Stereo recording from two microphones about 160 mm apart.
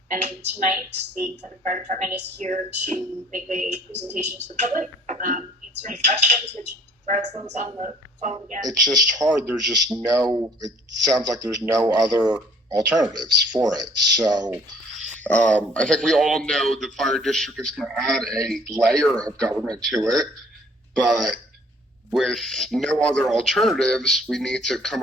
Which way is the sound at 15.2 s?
10° left (ahead or behind).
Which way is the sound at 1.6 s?
45° right (ahead or behind).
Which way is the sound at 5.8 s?
45° right (ahead or behind).